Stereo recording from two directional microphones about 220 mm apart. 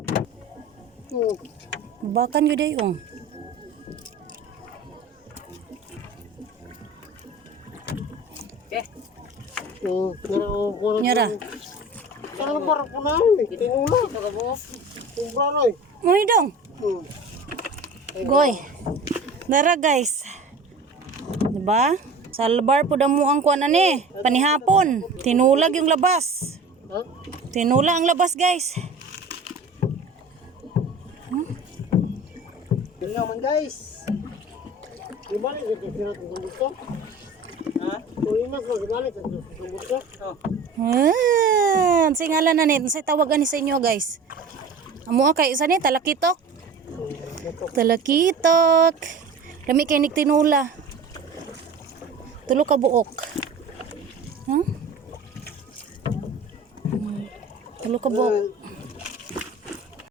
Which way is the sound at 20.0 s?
30° right (ahead or behind).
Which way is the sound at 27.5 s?
35° right (ahead or behind).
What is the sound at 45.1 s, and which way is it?
A woman's voice, 45° right (ahead or behind).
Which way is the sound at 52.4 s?
35° right (ahead or behind).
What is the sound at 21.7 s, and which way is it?
Speech, 30° right (ahead or behind).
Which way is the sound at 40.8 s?
40° right (ahead or behind).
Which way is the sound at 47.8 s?
40° right (ahead or behind).